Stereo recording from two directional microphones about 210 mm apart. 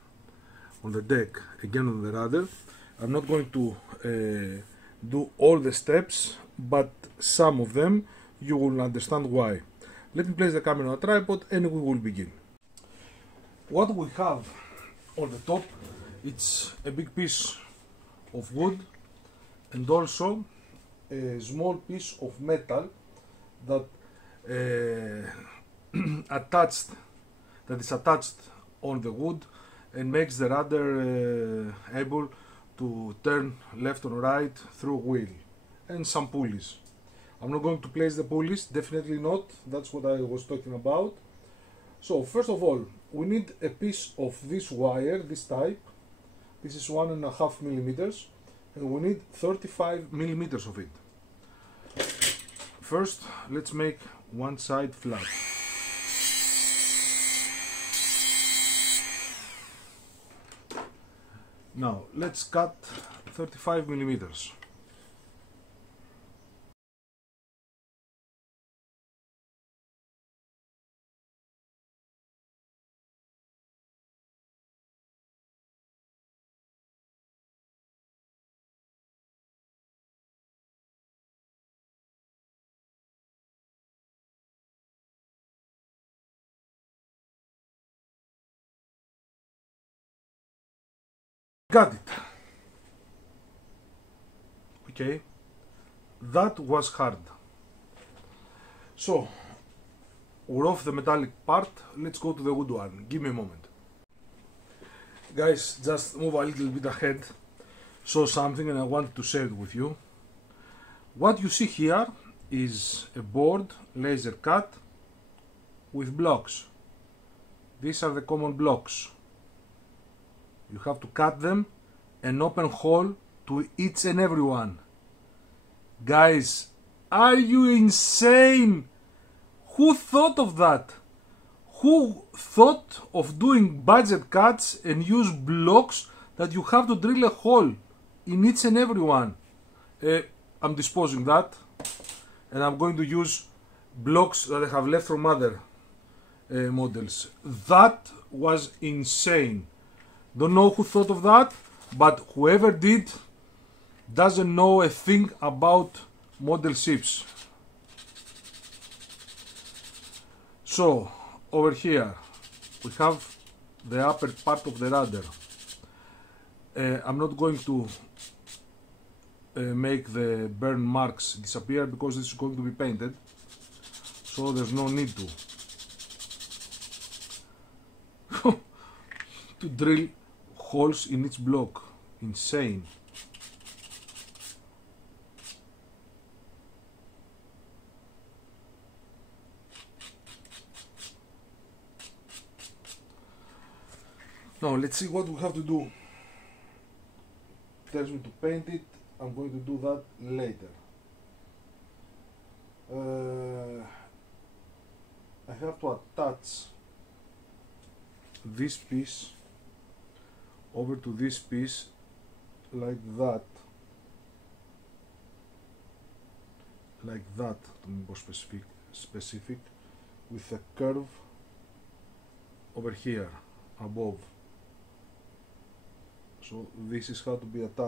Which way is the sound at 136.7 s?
15° left (ahead or behind).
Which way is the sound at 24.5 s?
Centre (ahead or behind).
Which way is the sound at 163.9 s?
20° left (ahead or behind).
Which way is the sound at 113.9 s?
10° left (ahead or behind).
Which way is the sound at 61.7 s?
20° left (ahead or behind).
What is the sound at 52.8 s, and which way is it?
Speech, 10° left (ahead or behind).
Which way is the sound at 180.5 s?
15° left (ahead or behind).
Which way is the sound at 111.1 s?
10° left (ahead or behind).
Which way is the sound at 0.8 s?
10° right (ahead or behind).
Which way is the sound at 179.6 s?
20° left (ahead or behind).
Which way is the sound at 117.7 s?
10° left (ahead or behind).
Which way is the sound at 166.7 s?
15° left (ahead or behind).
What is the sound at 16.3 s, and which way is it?
Speech, 20° left (ahead or behind).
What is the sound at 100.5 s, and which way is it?
Speech, 5° left (ahead or behind).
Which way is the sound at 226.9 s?
5° left (ahead or behind).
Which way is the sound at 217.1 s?
10° left (ahead or behind).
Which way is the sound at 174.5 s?
5° left (ahead or behind).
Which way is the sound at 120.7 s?
10° left (ahead or behind).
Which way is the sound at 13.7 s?
20° right (ahead or behind).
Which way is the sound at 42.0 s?
15° right (ahead or behind).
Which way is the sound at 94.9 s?
5° left (ahead or behind).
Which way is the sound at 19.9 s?
10° left (ahead or behind).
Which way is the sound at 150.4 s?
10° left (ahead or behind).